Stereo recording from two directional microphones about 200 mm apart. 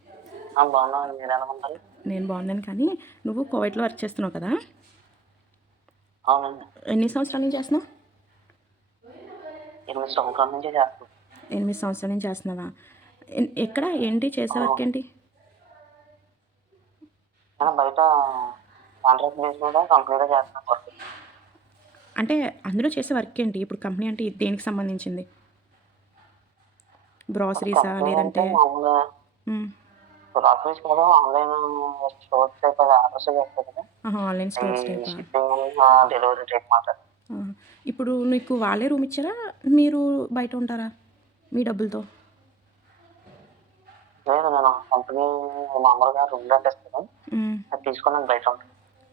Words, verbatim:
బాగున్నాను. మీరు ఎలా ఉంటారు? నేను బాగున్నాను. కానీ నువ్వు కోవిడ్లో వర్క్ చేస్తున్నావు కదా? అవునండి. ఎన్ని సంవత్సరాల నుంచి చేస్తున్నావు? ఎనిమిది సంవత్సరాల నుంచి చేస్తున్నాను. ఎనిమిది సంవత్సరాల నుంచి చేస్తున్నావా? ఎక్కడ ఏంటి చేసే వర్క్ ఏంటి? బయట కాంట్రాక్ట్ బేస్ మీద కంపెనీలో చేస్తున్నాను వర్క్. అంటే అందులో చేసే వర్క్ ఏంటి? ఇప్పుడు కంపెనీ అంటే దేనికి సంబంధించింది? గ్రాసరీసా లేదంటే గ్రాసరీస్ కూడా ఆన్లైన్ స్టోర్స్ టైప్ ఆర్డర్స్ చేస్తారు కదా? Online stores type delivery type మాట. ఇప్పుడు నీకు వాళ్ళే రూమ్ ఇచ్చారా, మీరు బయట ఉంటారా మీ డబ్బులతో? లేదు, నేను కంపెనీ మామూలుగా రూమ్ రెంట్ ఇస్తాను, అది తీసుకొని బయట ఉంటాను.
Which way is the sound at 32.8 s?
35° right (ahead or behind).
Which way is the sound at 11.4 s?
15° left (ahead or behind).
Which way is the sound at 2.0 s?
Centre (ahead or behind).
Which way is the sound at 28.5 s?
35° right (ahead or behind).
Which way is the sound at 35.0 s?
35° right (ahead or behind).